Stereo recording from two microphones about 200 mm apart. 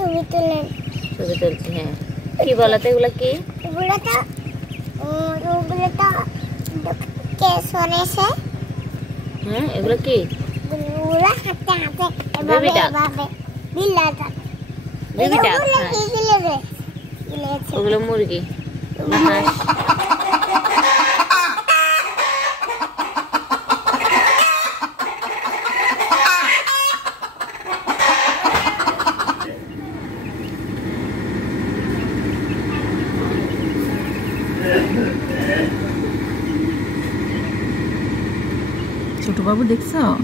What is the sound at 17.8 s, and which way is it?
Speech, 5° left (ahead or behind).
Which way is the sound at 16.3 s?
25° right (ahead or behind).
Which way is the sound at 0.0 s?
30° right (ahead or behind).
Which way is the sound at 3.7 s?
25° right (ahead or behind).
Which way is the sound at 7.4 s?
20° right (ahead or behind).